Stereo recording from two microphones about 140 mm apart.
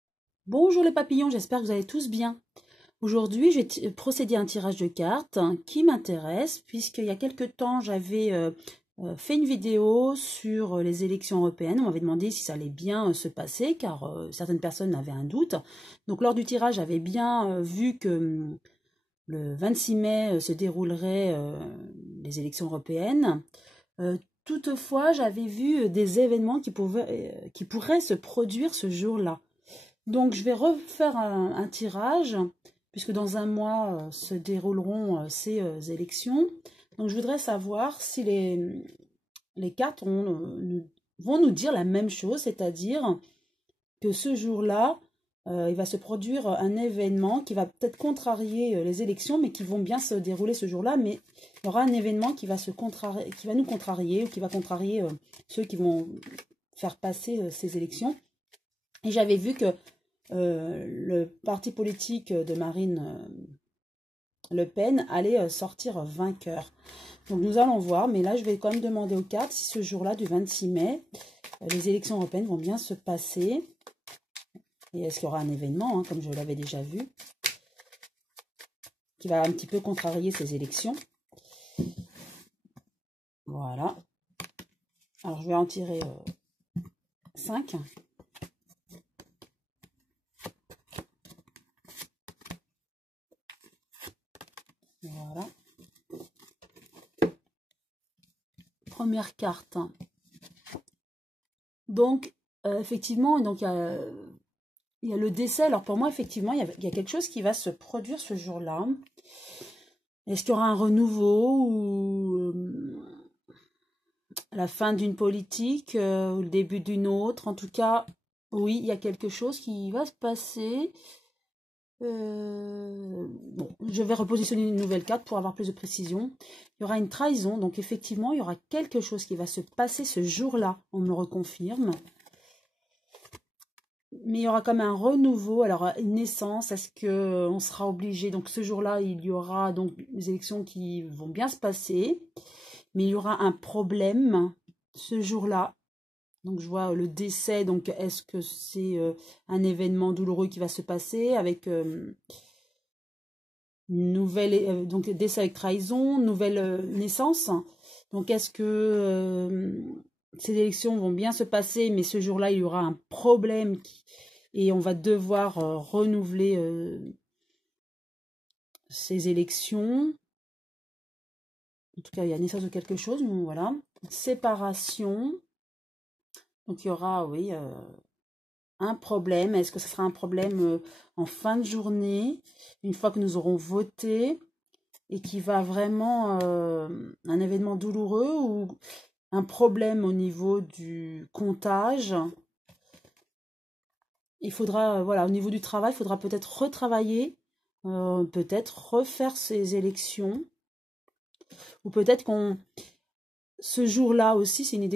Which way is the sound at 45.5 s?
Centre (ahead or behind).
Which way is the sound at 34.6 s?
10° left (ahead or behind).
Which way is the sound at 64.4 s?
Centre (ahead or behind).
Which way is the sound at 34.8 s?
5° right (ahead or behind).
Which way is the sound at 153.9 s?
Centre (ahead or behind).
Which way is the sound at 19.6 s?
Centre (ahead or behind).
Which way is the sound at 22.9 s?
Centre (ahead or behind).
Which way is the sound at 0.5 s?
Centre (ahead or behind).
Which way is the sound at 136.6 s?
Centre (ahead or behind).